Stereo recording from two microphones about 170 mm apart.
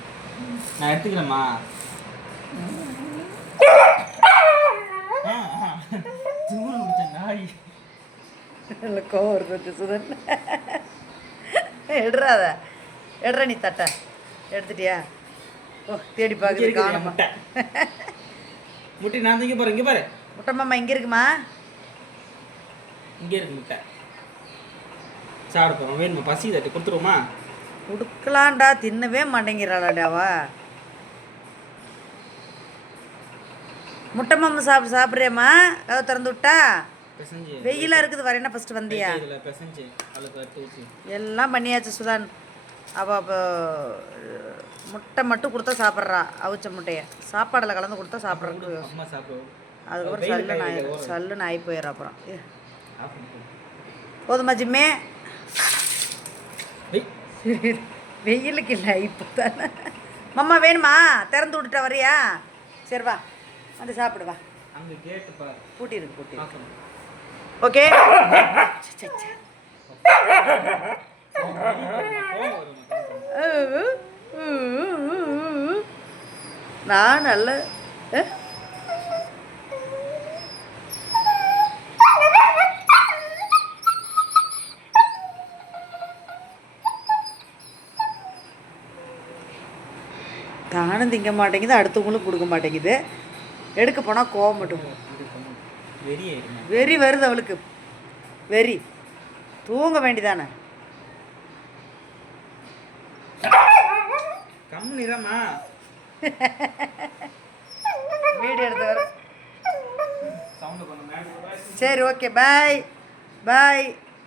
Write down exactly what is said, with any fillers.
நான் எடுத்துக்கிறேம்மா. தூள் முடிச்ச நாய் இல்லை கோவம் வருது சுதன். எடுறாத எடுற நீ தட்டை எடுத்துட்டியா? ஓ தேடி பார்க்குறது காண முட்டை முட்டை நான் இங்கே பாரு இங்கே பாரு முட்டை மாமா இங்கே இருக்குமா? இங்கே இருக்கு முட்டை. சாப்பிட போகிறோம். வேணுமா? பசி தட்டி கொடுத்துருவோமா? கொடுக்கலான்டா, தின்னவே மாட்டேங்கிறாளாடாவா. முட்டை மாமா சாப்பிட சாப்பிட்றியாம்மா? கதை திறந்து விட்டா வெயிலாக இருக்குது. வர என்ன ஃபஸ்ட்டு வந்தியா? எல்லாம் பண்ணியாச்சு சுதான். அவள் அப்போ முட்டை மட்டும் கொடுத்தா சாப்பிட்றா. அவிச்ச முட்டையை சாப்பாடில் கலந்து கொடுத்தா சாப்பிட்றதுக்கு. அதுக்கப்புறம் சல்லுன்னு ஆகி சல்லுன்னு ஆகி போயிடுற. அப்புறம் போதுமா ஜிம்மே? வெயிலுக்கு இல்லை இப்போ தானே. மாமா வேணுமா? திறந்து விட்டுட்டா வரியா? சரி வா வந்து சாப்பிடுவா. அங்கே கேட்டு பா பூட்டி இருக்கு பூட்டி. ஓகே நான் நல்ல தானும் திங்க மாட்டேங்குது, அடுத்தவங்களும் கொடுக்க மாட்டேங்குது. எடுக்க போனால் கோவம் மட்டும் வெறி வருது அவளுக்கு. வெறி தூங்க வேண்டிதானே. வீடியோ எடுத்து வர. சரி ஓகே பாய் பாய்.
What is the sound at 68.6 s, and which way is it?
Dog, 5° left (ahead or behind).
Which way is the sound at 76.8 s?
5° left (ahead or behind).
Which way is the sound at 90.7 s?
10° left (ahead or behind).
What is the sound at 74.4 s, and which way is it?
Carnatic music, 5° left (ahead or behind).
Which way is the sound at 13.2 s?
Centre (ahead or behind).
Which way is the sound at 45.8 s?
5° left (ahead or behind).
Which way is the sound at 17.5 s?
Centre (ahead or behind).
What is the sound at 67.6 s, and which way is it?
Speech, 5° left (ahead or behind).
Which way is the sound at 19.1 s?
45° right (ahead or behind).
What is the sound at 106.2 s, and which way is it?
Speech, 5° left (ahead or behind).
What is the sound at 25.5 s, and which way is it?
Speech, 50° right (ahead or behind).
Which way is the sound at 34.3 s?
10° left (ahead or behind).